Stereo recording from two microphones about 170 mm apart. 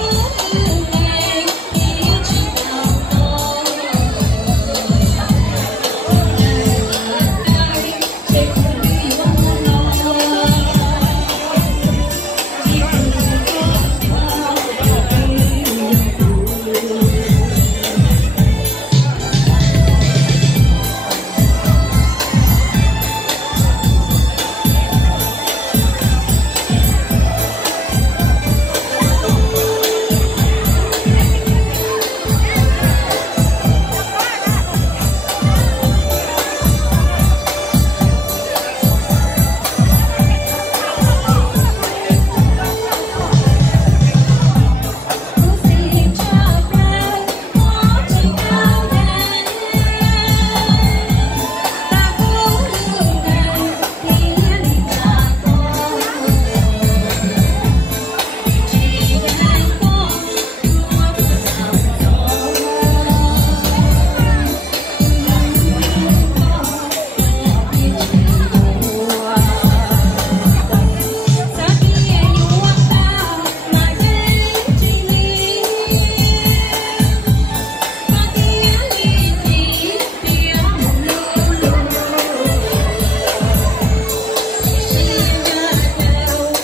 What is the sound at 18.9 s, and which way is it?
Music, 35° right (ahead or behind).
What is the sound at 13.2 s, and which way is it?
Music, 50° right (ahead or behind).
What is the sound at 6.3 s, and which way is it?
Music, 45° right (ahead or behind).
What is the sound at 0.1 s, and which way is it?
Music, 35° right (ahead or behind).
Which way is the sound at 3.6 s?
30° right (ahead or behind).